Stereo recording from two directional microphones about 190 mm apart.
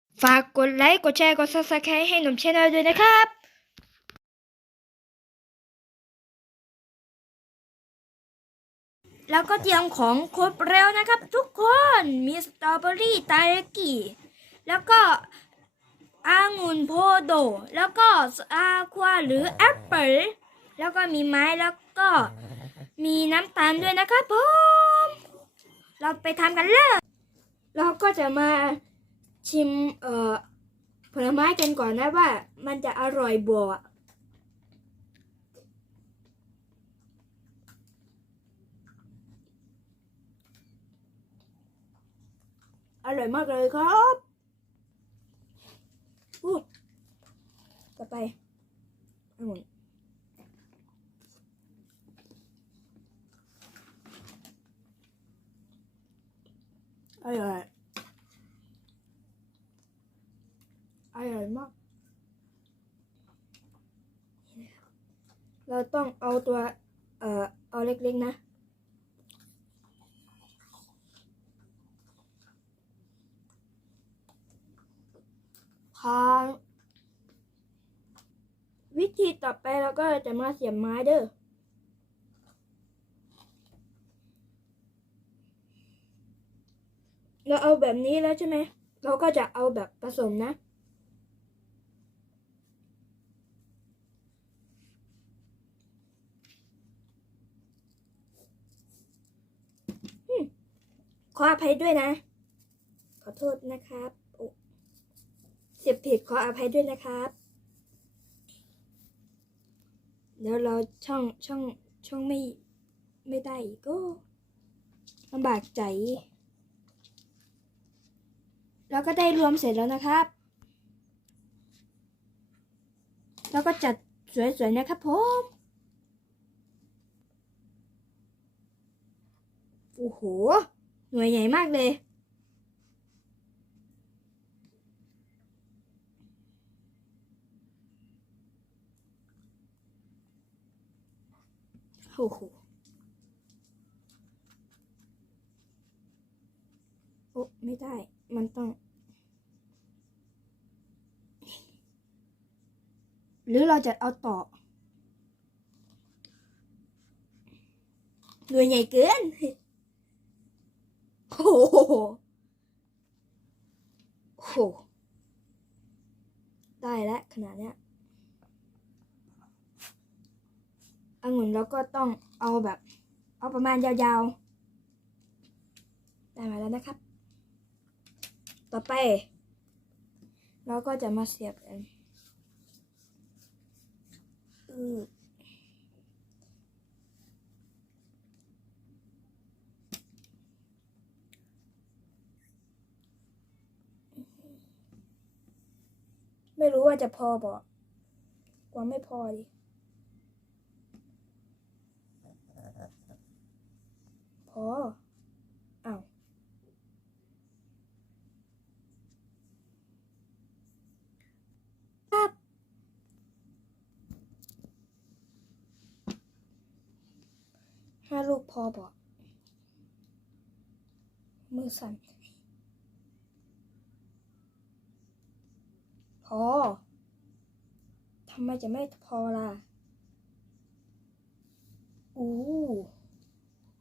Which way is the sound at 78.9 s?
10° right (ahead or behind).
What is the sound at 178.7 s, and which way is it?
Speech, centre (ahead or behind).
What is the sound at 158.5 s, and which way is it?
A woman's voice, 10° right (ahead or behind).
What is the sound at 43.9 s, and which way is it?
A woman's voice, 15° right (ahead or behind).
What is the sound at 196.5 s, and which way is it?
A woman's voice, 5° right (ahead or behind).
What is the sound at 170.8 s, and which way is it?
Speech, 5° right (ahead or behind).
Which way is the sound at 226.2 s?
30° right (ahead or behind).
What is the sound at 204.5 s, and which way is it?
Speech, 5° right (ahead or behind).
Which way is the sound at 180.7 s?
10° right (ahead or behind).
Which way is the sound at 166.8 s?
Centre (ahead or behind).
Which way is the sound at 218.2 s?
15° right (ahead or behind).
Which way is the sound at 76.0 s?
5° right (ahead or behind).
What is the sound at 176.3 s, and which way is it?
Speech, 10° right (ahead or behind).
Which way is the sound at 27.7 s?
25° right (ahead or behind).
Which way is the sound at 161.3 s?
5° right (ahead or behind).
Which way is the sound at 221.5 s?
30° right (ahead or behind).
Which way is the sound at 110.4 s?
Centre (ahead or behind).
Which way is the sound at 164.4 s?
5° right (ahead or behind).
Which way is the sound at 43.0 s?
30° right (ahead or behind).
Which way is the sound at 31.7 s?
25° right (ahead or behind).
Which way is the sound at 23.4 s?
5° right (ahead or behind).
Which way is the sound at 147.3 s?
15° right (ahead or behind).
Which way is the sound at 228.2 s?
30° right (ahead or behind).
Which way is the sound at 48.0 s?
20° right (ahead or behind).